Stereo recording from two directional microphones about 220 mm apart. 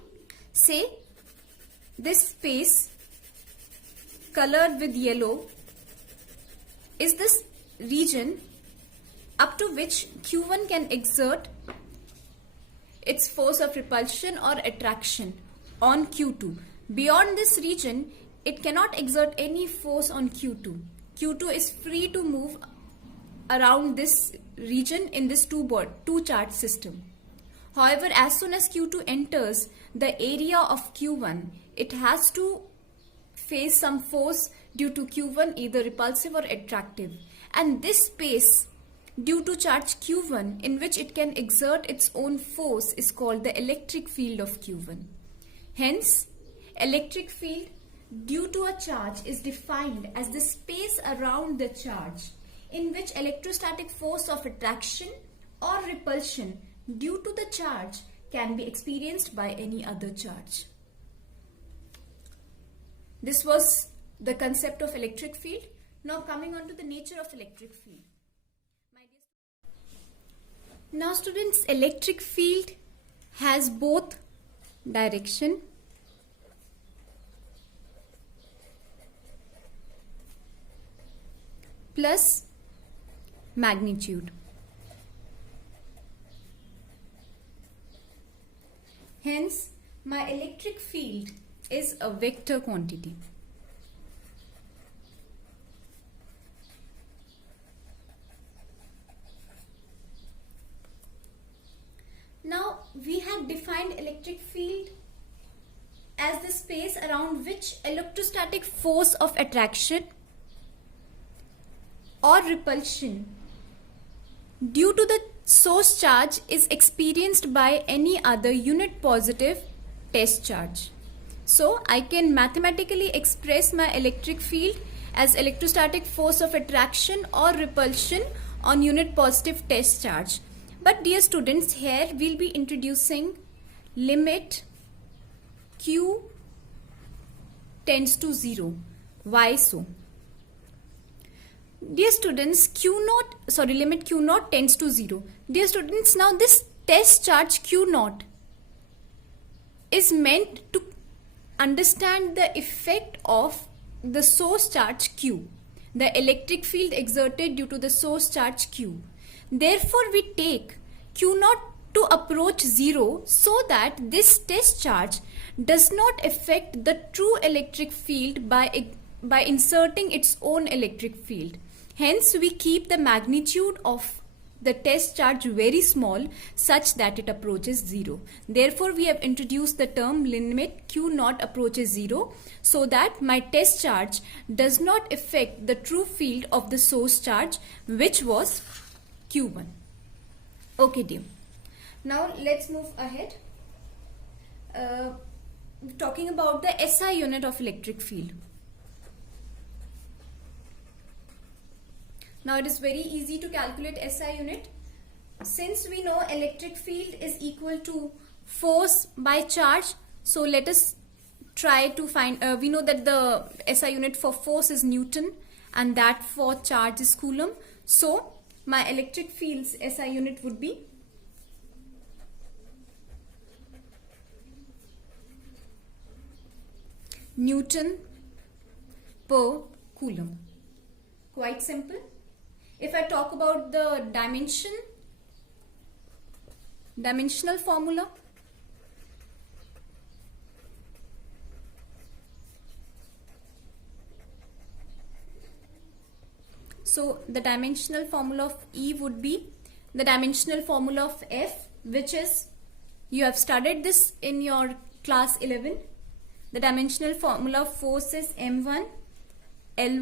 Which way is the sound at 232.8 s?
45° right (ahead or behind).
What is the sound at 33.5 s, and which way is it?
A woman's voice, 50° right (ahead or behind).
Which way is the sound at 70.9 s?
45° right (ahead or behind).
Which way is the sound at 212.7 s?
50° right (ahead or behind).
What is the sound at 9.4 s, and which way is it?
A woman's voice, 45° right (ahead or behind).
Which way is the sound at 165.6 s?
45° right (ahead or behind).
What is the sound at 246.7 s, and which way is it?
A woman's voice, 45° right (ahead or behind).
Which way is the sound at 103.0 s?
45° right (ahead or behind).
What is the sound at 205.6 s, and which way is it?
A woman's voice, 45° right (ahead or behind).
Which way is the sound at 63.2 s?
50° right (ahead or behind).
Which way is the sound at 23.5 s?
50° right (ahead or behind).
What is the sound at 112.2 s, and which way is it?
A woman's voice, 45° right (ahead or behind).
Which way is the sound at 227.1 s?
50° right (ahead or behind).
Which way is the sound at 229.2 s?
50° right (ahead or behind).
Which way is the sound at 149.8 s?
45° right (ahead or behind).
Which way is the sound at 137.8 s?
45° right (ahead or behind).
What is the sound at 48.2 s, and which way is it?
A woman's voice, 45° right (ahead or behind).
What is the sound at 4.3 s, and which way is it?
A woman's voice, 50° right (ahead or behind).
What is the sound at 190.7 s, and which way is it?
A woman's voice, 50° right (ahead or behind).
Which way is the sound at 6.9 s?
45° right (ahead or behind).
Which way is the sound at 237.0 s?
45° right (ahead or behind).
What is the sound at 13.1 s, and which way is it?
A woman's voice, 45° right (ahead or behind).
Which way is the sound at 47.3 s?
45° right (ahead or behind).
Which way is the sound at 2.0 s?
50° right (ahead or behind).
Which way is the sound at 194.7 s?
45° right (ahead or behind).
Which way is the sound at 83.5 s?
45° right (ahead or behind).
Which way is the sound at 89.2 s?
50° right (ahead or behind).